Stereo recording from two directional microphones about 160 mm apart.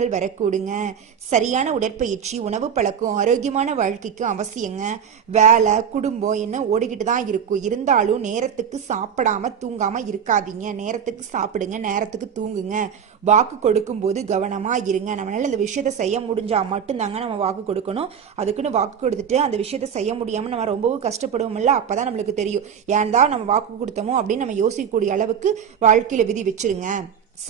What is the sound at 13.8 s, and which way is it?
Speech, 45° right (ahead or behind).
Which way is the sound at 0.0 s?
50° right (ahead or behind).